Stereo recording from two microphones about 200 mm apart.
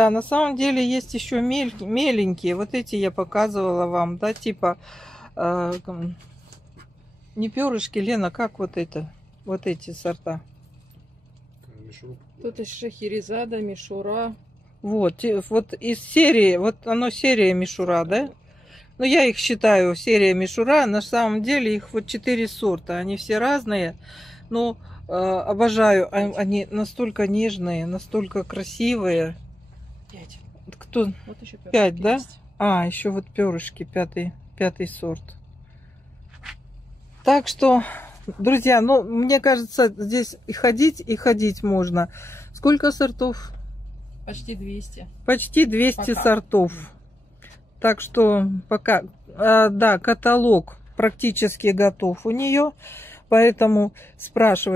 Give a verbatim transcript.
Да, на самом деле есть еще мель, меленькие. Вот эти я показывала вам, да, типа э, не перышки, Лена, как вот это, вот эти сорта. Тут есть Шахерезада, Мишура. Вот, вот из серии, вот оно серия Мишура, да? Ну, я их считаю серия Мишура. На самом деле их вот четыре сорта. Они все разные. Но э, обожаю. Они настолько нежные, настолько красивые. Пять. Кто? Вот еще пять, да? Есть. А, еще вот перышки, пятый, пятый сорт. Так что, друзья, ну, мне кажется, здесь и ходить, и ходить можно. Сколько сортов? Почти двести. Почти двести пока. Сортов. Так что пока, а, да, каталог практически готов у нее, поэтому спрашивайте.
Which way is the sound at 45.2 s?
10° left (ahead or behind).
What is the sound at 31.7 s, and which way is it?
A woman's voice, 5° left (ahead or behind).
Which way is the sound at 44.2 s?
35° left (ahead or behind).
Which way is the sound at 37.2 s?
Centre (ahead or behind).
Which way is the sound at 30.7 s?
5° left (ahead or behind).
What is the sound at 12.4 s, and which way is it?
Speech, 40° right (ahead or behind).